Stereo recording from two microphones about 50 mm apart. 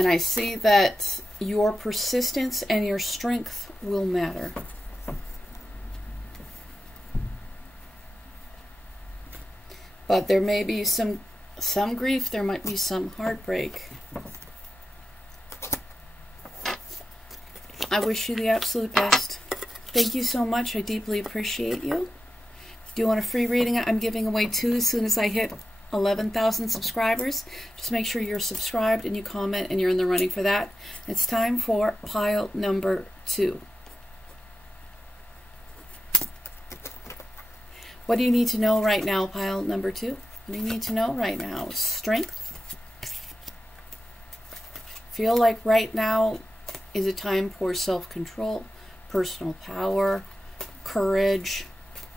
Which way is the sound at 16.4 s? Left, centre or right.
Centre.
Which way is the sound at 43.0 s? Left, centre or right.
Centre.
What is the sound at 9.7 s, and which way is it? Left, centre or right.
Speech, centre.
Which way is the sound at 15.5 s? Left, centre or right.
Left.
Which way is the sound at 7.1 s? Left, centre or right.
Left.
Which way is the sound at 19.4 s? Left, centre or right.
Centre.